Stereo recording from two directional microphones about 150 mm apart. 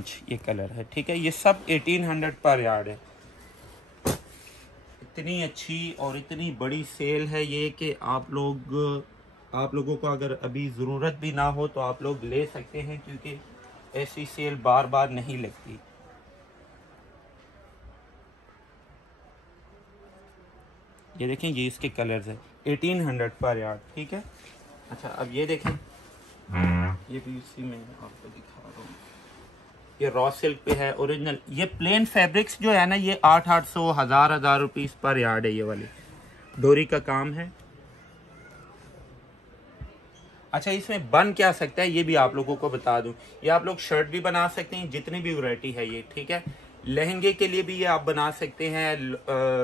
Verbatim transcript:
ये कलर है, ठीक है। ये सब अठारह सौ पर यार्ड है। इतनी अच्छी और इतनी बड़ी सेल है ये कि आप लोग आप लोगों को अगर अभी ज़रूरत भी ना हो तो आप लोग ले सकते हैं, क्योंकि ऐसी सेल बार बार नहीं लगती। ये देखें, ये इसके कलर्स है, अठारह सौ पर यार्ड, ठीक है। अच्छा, अब ये देखें, ये भी इसी में आपको दिखा रहा हूँ। ये रॉ सिल्क पे है ओरिजिनल। ये प्लेन फैब्रिक्स जो है ना, ये आठ आठ सौ हज़ार हज़ार रुपीस पर यार्ड है। ये वाली डोरी का काम है। अच्छा, इसमें बन क्या सकता है ये भी आप लोगों को बता दूं। ये आप लोग शर्ट भी बना सकते हैं, जितनी भी वैरायटी है ये, ठीक है। लहंगे के लिए भी ये आप बना सकते हैं।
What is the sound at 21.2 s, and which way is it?
Speech, 50° left (ahead or behind).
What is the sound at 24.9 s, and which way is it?
Speech, centre (ahead or behind).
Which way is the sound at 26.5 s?
5° left (ahead or behind).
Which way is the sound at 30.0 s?
Centre (ahead or behind).